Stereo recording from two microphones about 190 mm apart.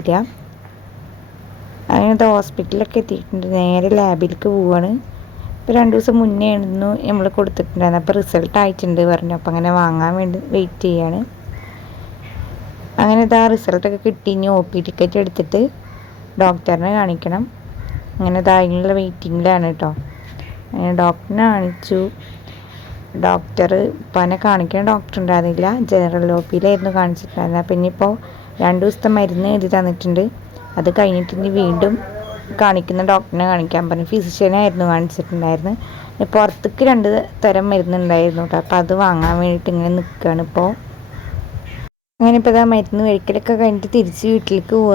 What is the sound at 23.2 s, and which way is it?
Speech, 20° left (ahead or behind).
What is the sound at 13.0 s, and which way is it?
A woman's voice, 25° left (ahead or behind).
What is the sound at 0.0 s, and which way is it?
Speech, 35° left (ahead or behind).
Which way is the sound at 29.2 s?
30° left (ahead or behind).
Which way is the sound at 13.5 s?
35° left (ahead or behind).